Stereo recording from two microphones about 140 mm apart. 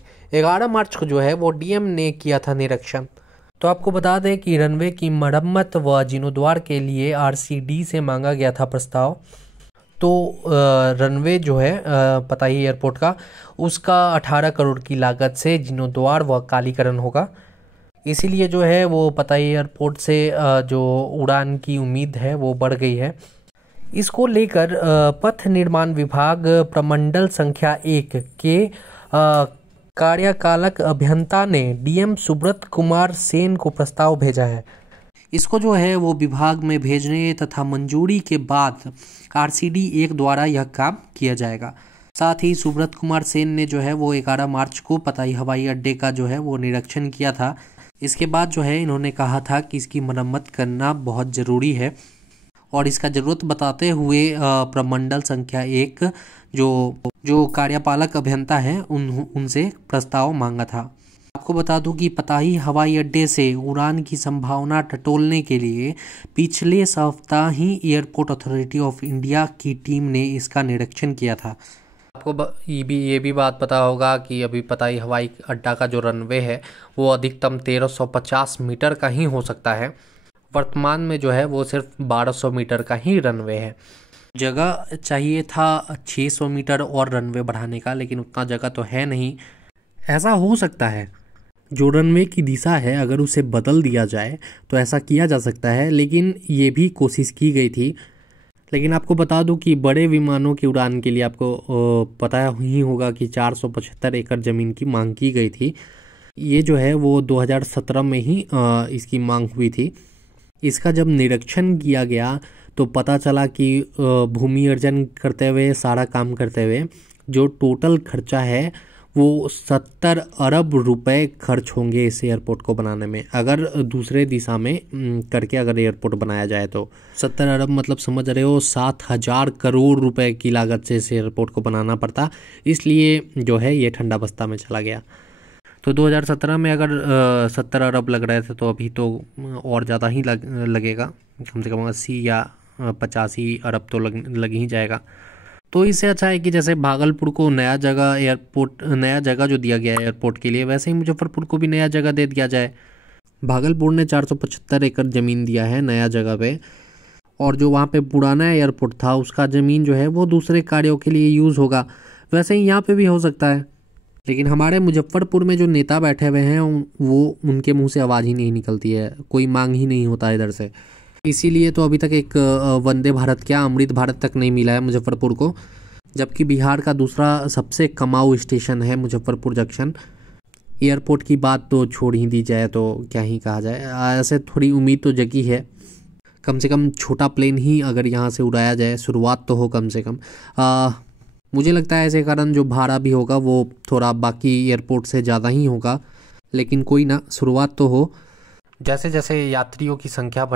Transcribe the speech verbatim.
ग्यारह मार्च को जो है वो डीएम ने किया था निरीक्षण। तो आपको बता दें कि रनवे की मरम्मत व जीर्णोद्धार के लिए आरसीडी से मांगा गया था प्रस्ताव। तो रनवे जो है पताही एयरपोर्ट का, उसका अठारह करोड़ की लागत से जीर्णोद्धार व कालीकरण होगा। इसीलिए जो है वो पताही एयरपोर्ट से जो उड़ान की उम्मीद है वो बढ़ गई है। इसको लेकर पथ निर्माण विभाग प्रमंडल संख्या एक के कार्यपालक अभियंता ने डीएम सुब्रत कुमार सेन को प्रस्ताव भेजा है। इसको जो है वो विभाग में भेजने तथा मंजूरी के बाद आरसीडी एक द्वारा यह काम किया जाएगा। साथ ही सुब्रत कुमार सेन ने जो है वो ग्यारह मार्च को पताही हवाई अड्डे का जो है वो निरीक्षण किया था। इसके बाद जो है इन्होंने कहा था कि इसकी मरम्मत करना बहुत ज़रूरी है और इसका ज़रूरत बताते हुए प्रमंडल संख्या एक जो जो कार्यपालक अभियंता हैं उन उनसे प्रस्ताव मांगा था। आपको बता दूं कि पताही हवाई अड्डे से उड़ान की संभावना टटोलने के लिए पिछले सप्ताह ही एयरपोर्ट अथॉरिटी ऑफ इंडिया की टीम ने इसका निरीक्षण किया था। आपको ये भी ये भी बात पता होगा कि अभी पताही हवाई अड्डा का जो रनवे है वो अधिकतम तेरह सौ पचास मीटर का ही हो सकता है। वर्तमान में जो है वो सिर्फ बारह सौ मीटर का ही रनवे है। जगह चाहिए था छह सौ मीटर और रनवे बढ़ाने का, लेकिन उतना जगह तो है नहीं। ऐसा हो सकता है जो रनवे की दिशा है अगर उसे बदल दिया जाए तो ऐसा किया जा सकता है, लेकिन ये भी कोशिश की गई थी। लेकिन आपको बता दूं कि बड़े विमानों की उड़ान के लिए आपको पता ही होगा कि चार सौ पचहत्तर एकड़ ज़मीन की मांग की गई थी। ये जो है वो दो हज़ार सत्रह में ही इसकी मांग हुई थी। इसका जब निरीक्षण किया गया तो पता चला कि भूमि अर्जन करते हुए सारा काम करते हुए जो टोटल खर्चा है वो सत्तर अरब रुपए खर्च होंगे इस एयरपोर्ट को बनाने में, अगर दूसरे दिशा में करके अगर एयरपोर्ट बनाया जाए तो। सत्तर अरब मतलब समझ रहे हो सात हजार करोड़ रुपए की लागत से इस एयरपोर्ट को बनाना पड़ता, इसलिए जो है ये ठंडा बस्ता में चला गया। तो दो हज़ार सत्रह में अगर सत्तर अरब लग रहे थे तो अभी तो और ज़्यादा ही लग, लगेगा, कम से कम अस्सी या पचासी अरब तो लग, लग ही जाएगा। तो इससे अच्छा है कि जैसे भागलपुर को नया जगह एयरपोर्ट नया जगह जो दिया गया है एयरपोर्ट के लिए, वैसे ही मुजफ्फरपुर को भी नया जगह दे दिया जाए। भागलपुर ने चार सौ पचहत्तर एकड़ ज़मीन दिया है नया जगह पे, और जो वहाँ पे पुराना एयरपोर्ट था उसका ज़मीन जो है वो दूसरे कार्यों के लिए यूज़ होगा। वैसे ही यहाँ पे भी हो सकता है, लेकिन हमारे मुजफ्फरपुर में जो नेता बैठे हुए हैं वो उनके मुँह से आवाज़ ही नहीं निकलती है, कोई मांग ही नहीं होता इधर से। इसीलिए तो अभी तक एक वंदे भारत क्या अमृत भारत तक नहीं मिला है मुजफ्फरपुर को, जबकि बिहार का दूसरा सबसे कमाऊ स्टेशन है मुजफ्फरपुर जंक्शन। एयरपोर्ट की बात तो छोड़ ही दी जाए तो क्या ही कहा जाए, ऐसे थोड़ी उम्मीद तो जगी है। कम से कम छोटा प्लेन ही अगर यहाँ से उड़ाया जाए, शुरुआत तो हो कम से कम। आ, मुझे लगता है ऐसे कारण जो भाड़ा भी होगा वो थोड़ा बाकी एयरपोर्ट से ज़्यादा ही होगा, लेकिन कोई ना, शुरुआत तो हो। जैसे जैसे यात्रियों की संख्या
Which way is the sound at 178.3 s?
20° right (ahead or behind).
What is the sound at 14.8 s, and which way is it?
Speech, 10° right (ahead or behind).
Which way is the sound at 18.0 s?
20° right (ahead or behind).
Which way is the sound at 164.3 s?
40° right (ahead or behind).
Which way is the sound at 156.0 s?
15° right (ahead or behind).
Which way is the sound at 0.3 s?
Centre (ahead or behind).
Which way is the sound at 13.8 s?
20° left (ahead or behind).